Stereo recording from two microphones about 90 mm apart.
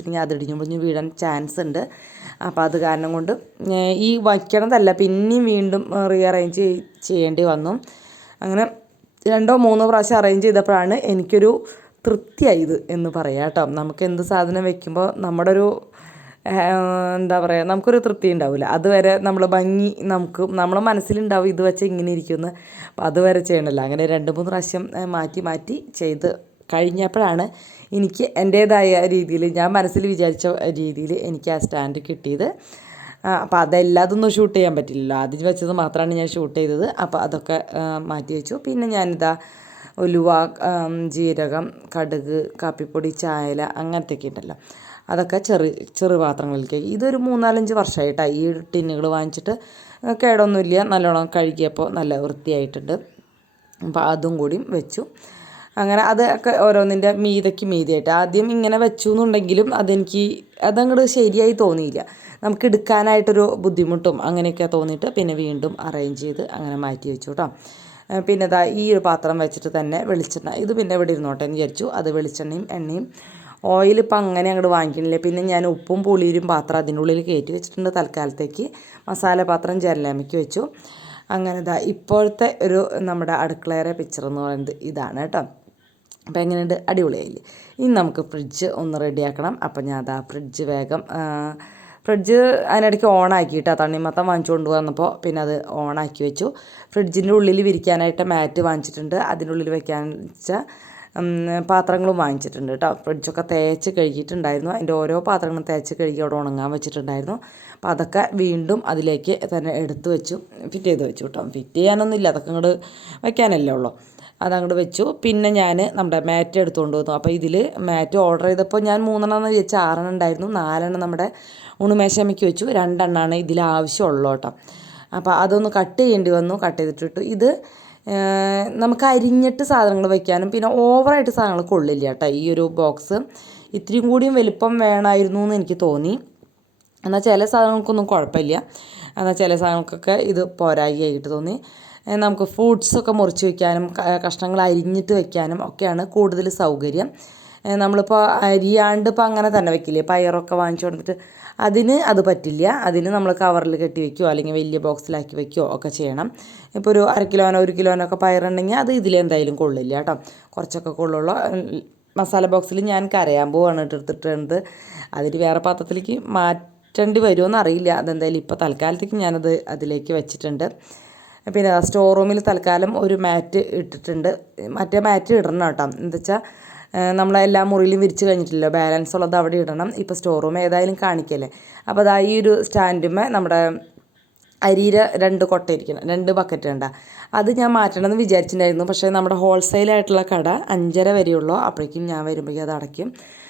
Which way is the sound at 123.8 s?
50° right (ahead or behind).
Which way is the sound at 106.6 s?
55° right (ahead or behind).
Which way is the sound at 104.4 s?
30° right (ahead or behind).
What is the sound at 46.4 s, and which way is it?
Speech, 45° right (ahead or behind).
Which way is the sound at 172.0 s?
35° right (ahead or behind).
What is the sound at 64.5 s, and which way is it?
A woman's voice, 70° right (ahead or behind).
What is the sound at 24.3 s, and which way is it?
A woman's voice, 35° right (ahead or behind).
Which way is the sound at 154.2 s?
60° right (ahead or behind).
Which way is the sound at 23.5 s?
45° right (ahead or behind).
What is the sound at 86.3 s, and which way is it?
Speech, 45° right (ahead or behind).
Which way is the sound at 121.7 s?
90° right.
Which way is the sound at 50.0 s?
35° right (ahead or behind).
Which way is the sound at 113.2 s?
90° right.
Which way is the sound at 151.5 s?
35° right (ahead or behind).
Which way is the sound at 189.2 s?
90° right.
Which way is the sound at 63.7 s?
40° right (ahead or behind).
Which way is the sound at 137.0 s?
45° right (ahead or behind).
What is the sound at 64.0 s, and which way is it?
A woman's voice, 80° right.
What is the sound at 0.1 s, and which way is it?
A woman's voice, 30° right (ahead or behind).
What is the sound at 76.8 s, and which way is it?
Speech, 55° right (ahead or behind).